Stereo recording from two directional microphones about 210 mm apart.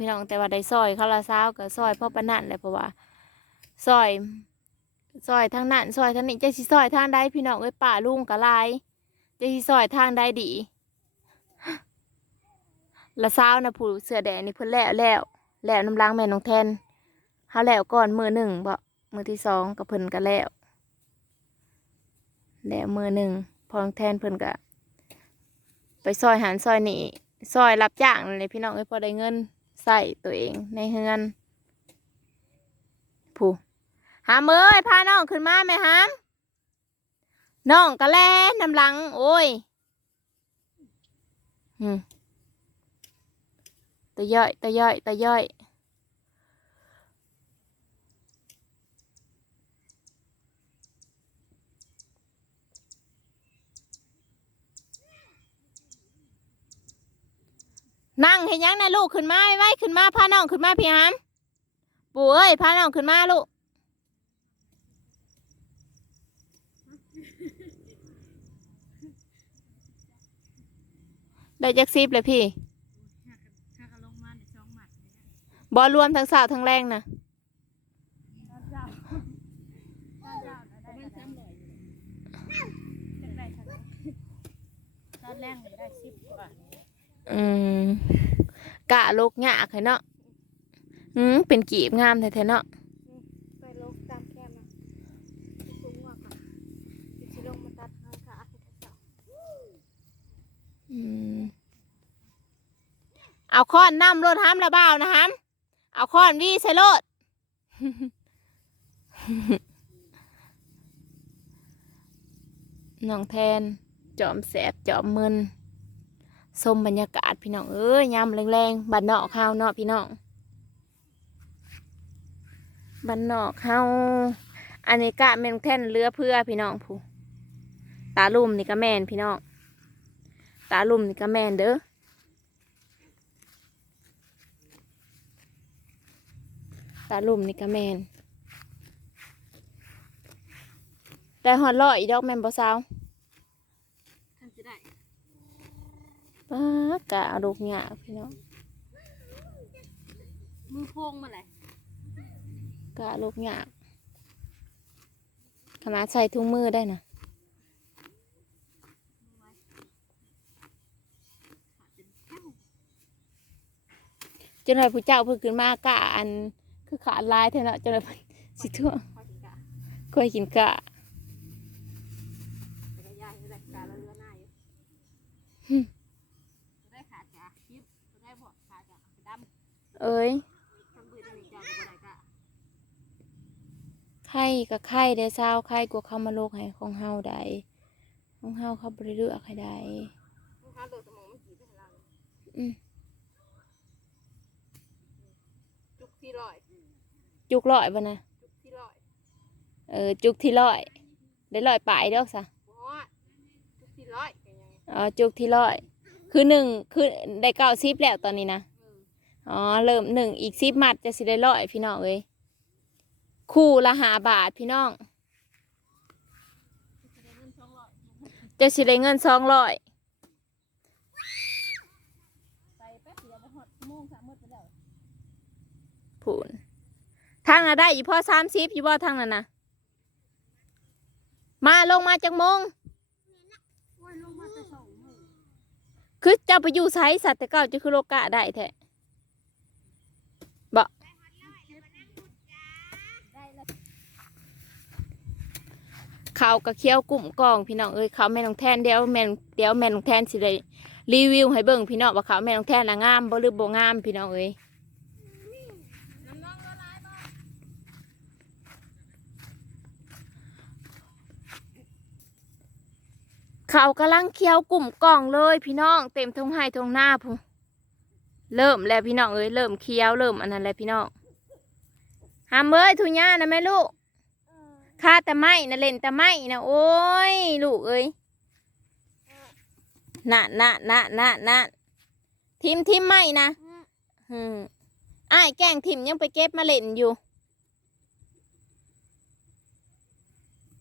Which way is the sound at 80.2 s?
10° right (ahead or behind).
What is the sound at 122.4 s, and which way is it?
Speech, 15° left (ahead or behind).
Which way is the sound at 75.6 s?
30° left (ahead or behind).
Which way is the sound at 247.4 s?
40° left (ahead or behind).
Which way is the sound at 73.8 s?
5° left (ahead or behind).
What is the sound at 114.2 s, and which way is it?
A woman's voice, 45° left (ahead or behind).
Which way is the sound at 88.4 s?
35° left (ahead or behind).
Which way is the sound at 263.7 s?
15° left (ahead or behind).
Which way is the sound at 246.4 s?
40° left (ahead or behind).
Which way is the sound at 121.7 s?
15° left (ahead or behind).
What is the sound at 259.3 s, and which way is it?
Walk, 15° left (ahead or behind).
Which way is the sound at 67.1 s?
35° left (ahead or behind).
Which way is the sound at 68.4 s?
40° right (ahead or behind).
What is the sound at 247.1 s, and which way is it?
Speech, 20° left (ahead or behind).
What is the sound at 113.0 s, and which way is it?
A woman's voice, 25° left (ahead or behind).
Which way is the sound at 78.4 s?
10° left (ahead or behind).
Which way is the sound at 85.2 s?
20° left (ahead or behind).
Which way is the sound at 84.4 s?
5° right (ahead or behind).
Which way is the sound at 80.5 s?
10° left (ahead or behind).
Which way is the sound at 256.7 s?
50° left (ahead or behind).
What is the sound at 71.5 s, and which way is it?
Speech, 25° left (ahead or behind).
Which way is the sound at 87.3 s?
35° left (ahead or behind).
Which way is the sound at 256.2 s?
50° left (ahead or behind).